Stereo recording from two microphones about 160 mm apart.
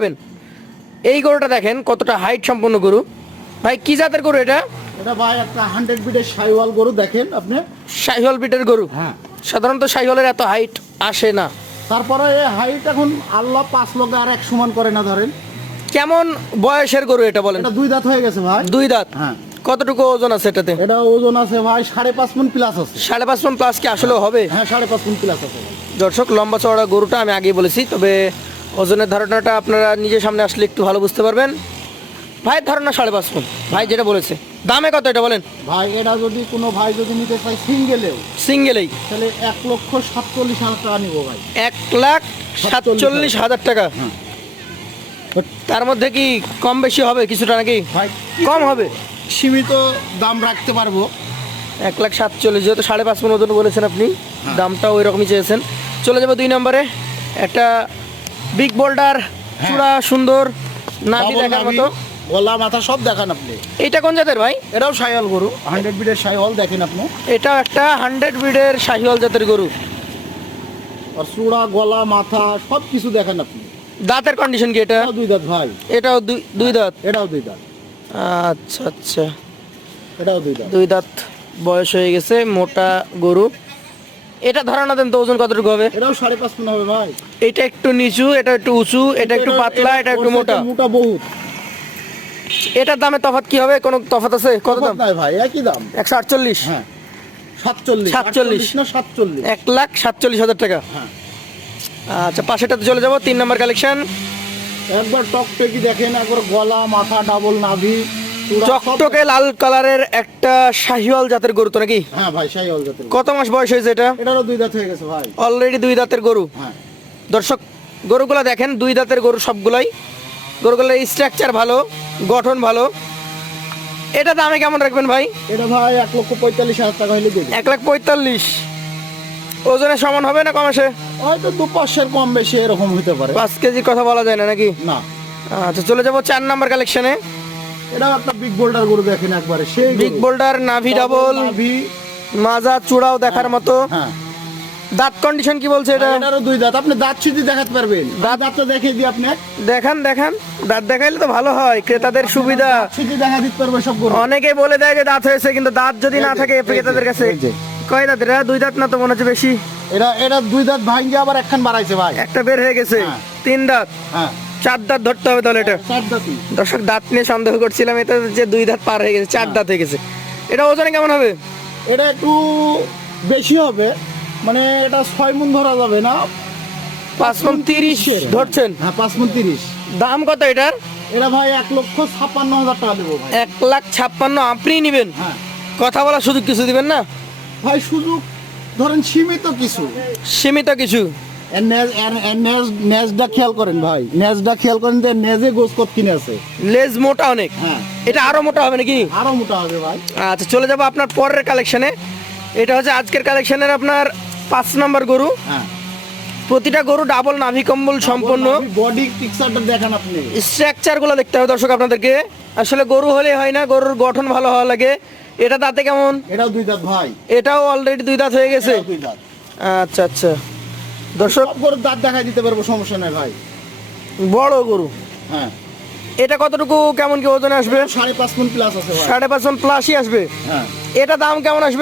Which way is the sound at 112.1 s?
35° right (ahead or behind).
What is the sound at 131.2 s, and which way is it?
Speech, 35° right (ahead or behind).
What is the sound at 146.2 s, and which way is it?
A man's voice, 35° right (ahead or behind).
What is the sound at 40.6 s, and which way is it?
Speech, 30° right (ahead or behind).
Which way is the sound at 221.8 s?
35° right (ahead or behind).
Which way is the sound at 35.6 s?
30° right (ahead or behind).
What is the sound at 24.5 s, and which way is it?
Speech, 35° right (ahead or behind).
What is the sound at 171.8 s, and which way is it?
A man's voice, 35° right (ahead or behind).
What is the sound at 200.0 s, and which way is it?
Speech, centre (ahead or behind).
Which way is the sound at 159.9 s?
10° right (ahead or behind).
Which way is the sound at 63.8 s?
Centre (ahead or behind).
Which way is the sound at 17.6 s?
30° right (ahead or behind).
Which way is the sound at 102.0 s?
Centre (ahead or behind).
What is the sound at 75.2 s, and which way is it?
Speech, 35° right (ahead or behind).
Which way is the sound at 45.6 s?
Centre (ahead or behind).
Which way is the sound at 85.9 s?
45° right (ahead or behind).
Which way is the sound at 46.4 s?
5° right (ahead or behind).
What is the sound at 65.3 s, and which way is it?
Speech, 5° left (ahead or behind).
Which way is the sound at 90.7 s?
35° right (ahead or behind).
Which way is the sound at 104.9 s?
45° right (ahead or behind).